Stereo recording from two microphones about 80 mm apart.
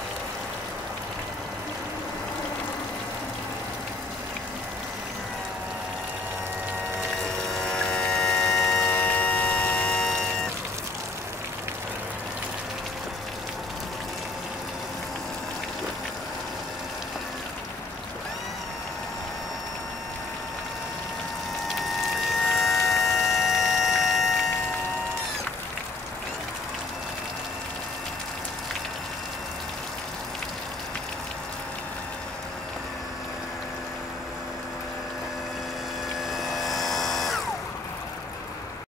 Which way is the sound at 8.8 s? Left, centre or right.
Left.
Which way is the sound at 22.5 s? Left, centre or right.
Centre.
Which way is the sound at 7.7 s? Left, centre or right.
Centre.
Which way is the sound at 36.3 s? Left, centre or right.
Centre.